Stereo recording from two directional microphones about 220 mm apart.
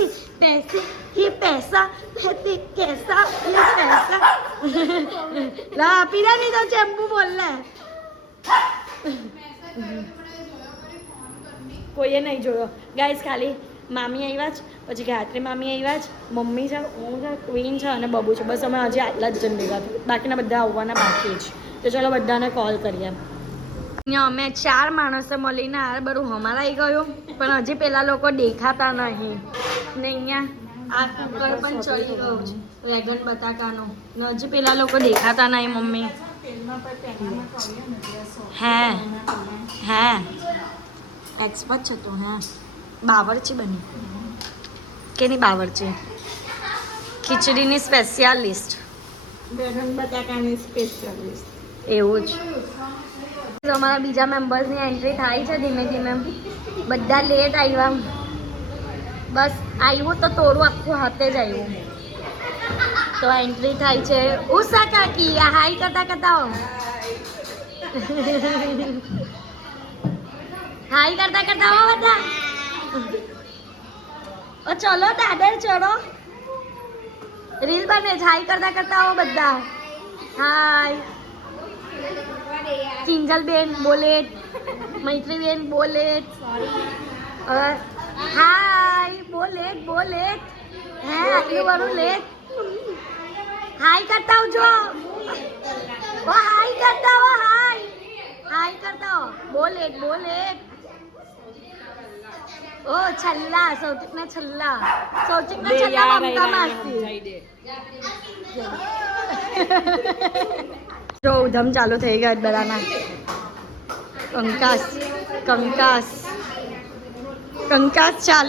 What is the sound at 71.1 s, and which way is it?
Music, centre (ahead or behind).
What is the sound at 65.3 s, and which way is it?
A woman's voice, 5° left (ahead or behind).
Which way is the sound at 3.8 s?
10° left (ahead or behind).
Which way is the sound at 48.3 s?
5° left (ahead or behind).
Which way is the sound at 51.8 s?
10° left (ahead or behind).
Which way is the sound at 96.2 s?
10° left (ahead or behind).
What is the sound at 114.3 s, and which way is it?
A woman's voice, 5° left (ahead or behind).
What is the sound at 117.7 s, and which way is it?
A child's voice, 10° left (ahead or behind).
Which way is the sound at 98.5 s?
15° right (ahead or behind).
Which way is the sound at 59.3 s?
5° right (ahead or behind).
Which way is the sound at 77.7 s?
10° left (ahead or behind).